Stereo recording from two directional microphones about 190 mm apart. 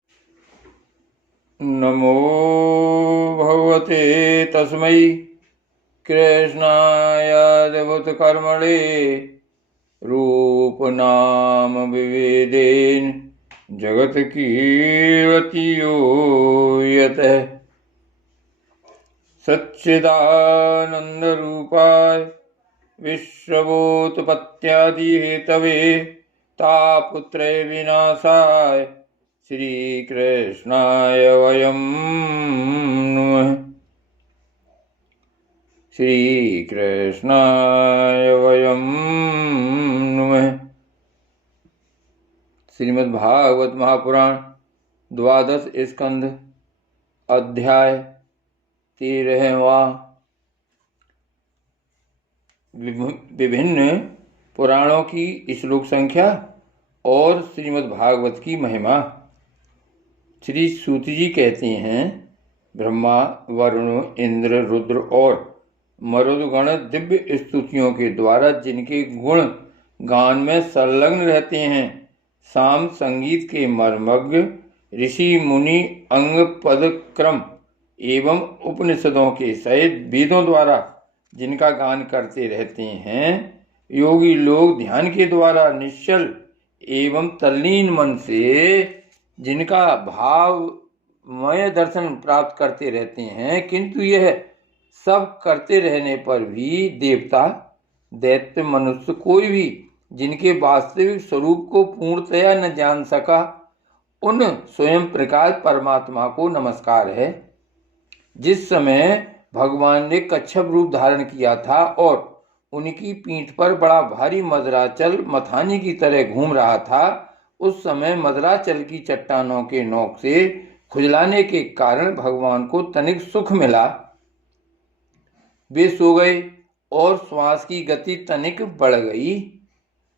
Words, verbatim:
नमो भगवते तस्मै कृष्णायाद्भुतकर्मणे रूपनाम विवेदेन जगत कीर्तियो यतः सच्चिदानन्दरूपाय विश्वोत्पत्त्यादिहेतवे तापत्रय विनाशाय श्रीकृष्णाय वयं नमः। श्रीकृष्णाय वयं नमः। श्रीमद्भागवत महापुराण द्वादश स्कंध अध्याय तेरहवां। विभिन्न पुराणों की श्लोक संख्या और श्रीमद्भागवत की महिमा। श्री सूत जी कहते हैं, ब्रह्मा, वरुण, इंद्र, रुद्र और मरुदगण दिव्य स्तुतियों के द्वारा जिनके गुण गान में संलग्न रहते हैं, साम संगीत के मर्मज्ञ ऋषि मुनि अंग पद क्रम एवं उपनिषदों के सहित वेदों द्वारा जिनका गान करते रहते हैं, योगी लोग ध्यान के द्वारा निश्चल एवं तल्लीन मन से जिनका भावमय दर्शन प्राप्त करते रहते हैं, किंतु यह सब करते रहने पर भी देवता, दैत्य, मनुष्य कोई भी जिनके वास्तविक स्वरूप को पूर्णतया न जान सका, उन स्वयं प्रकाश परमात्मा को नमस्कार है। जिस समय भगवान ने कच्छप रूप धारण किया था और उनकी पीठ पर बड़ा भारी मदराचल मथानी की तरह घूम रहा था, उस समय मदराचल की चट्टानों के नोक से खुजलाने के कारण भगवान को तनिक सुख मिला। वे सो गए और श्वास की गति तनिक बढ़ गई।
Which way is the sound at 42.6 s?
30° right (ahead or behind).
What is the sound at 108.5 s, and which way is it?
A man's voice, 35° right (ahead or behind).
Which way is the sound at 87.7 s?
35° right (ahead or behind).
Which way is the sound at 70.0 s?
35° right (ahead or behind).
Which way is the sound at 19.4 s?
35° right (ahead or behind).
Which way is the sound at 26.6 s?
35° right (ahead or behind).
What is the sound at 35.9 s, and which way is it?
Mantra, 30° right (ahead or behind).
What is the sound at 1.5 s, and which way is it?
Mantra, 30° right (ahead or behind).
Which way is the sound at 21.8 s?
35° right (ahead or behind).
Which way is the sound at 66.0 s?
35° right (ahead or behind).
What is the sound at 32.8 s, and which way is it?
Mantra, 30° right (ahead or behind).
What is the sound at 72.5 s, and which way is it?
Speech, 35° right (ahead or behind).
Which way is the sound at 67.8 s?
35° right (ahead or behind).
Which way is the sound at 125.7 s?
35° right (ahead or behind).